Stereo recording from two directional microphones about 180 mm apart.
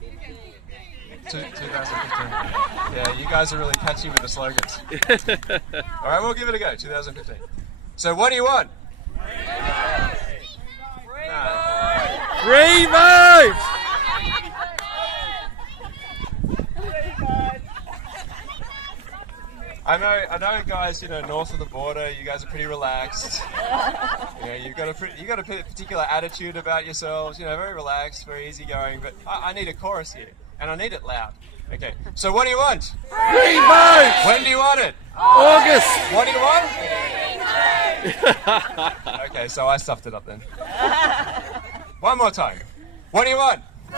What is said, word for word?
two thousand fifteen. Yeah, you guys are really catchy with the slogans. All right, we'll give it a go. two thousand fifteen. So, what do you want? Free votes! I know, I know, guys. You know, north of the border, you guys are pretty relaxed. You know, you've got a pretty, you've got a particular attitude about yourselves. You know, very relaxed, very easygoing. But I, I need a chorus here, and I need it loud. Okay. So, what do you want? Free votes. When do you want it? August. What do you want? Okay, so I stuffed it up then. One more time. What do you want?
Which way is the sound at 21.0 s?
45° left (ahead or behind).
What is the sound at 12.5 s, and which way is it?
Speech, 5° right (ahead or behind).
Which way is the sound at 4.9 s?
5° right (ahead or behind).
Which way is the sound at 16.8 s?
40° right (ahead or behind).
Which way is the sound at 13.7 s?
30° right (ahead or behind).